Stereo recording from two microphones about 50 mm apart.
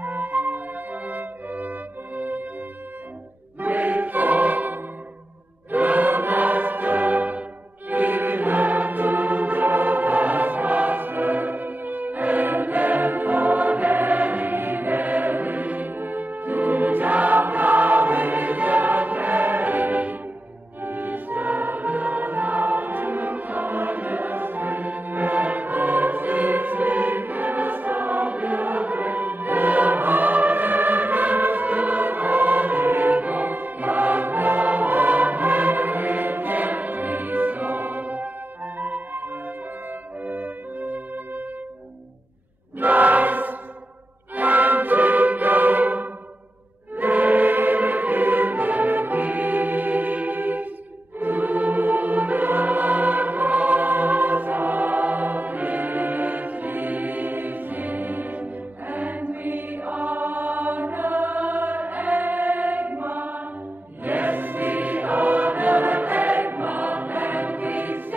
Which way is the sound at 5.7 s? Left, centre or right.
Right.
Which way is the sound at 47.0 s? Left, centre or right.
Right.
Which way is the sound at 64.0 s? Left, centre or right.
Right.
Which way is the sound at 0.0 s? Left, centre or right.
Right.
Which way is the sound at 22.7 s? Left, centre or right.
Right.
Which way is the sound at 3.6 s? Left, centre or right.
Right.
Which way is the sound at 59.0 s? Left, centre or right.
Right.